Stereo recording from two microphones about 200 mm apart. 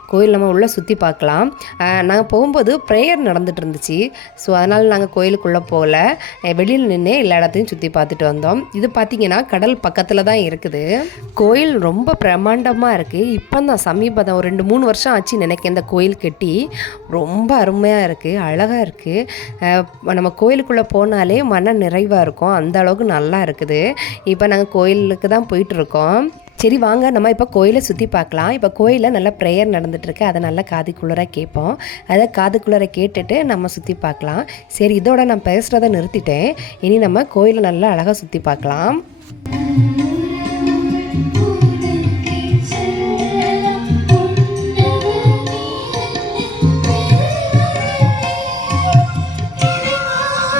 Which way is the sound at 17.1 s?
45° left (ahead or behind).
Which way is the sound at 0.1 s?
50° left (ahead or behind).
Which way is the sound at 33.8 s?
50° left (ahead or behind).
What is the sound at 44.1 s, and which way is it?
Music, 20° right (ahead or behind).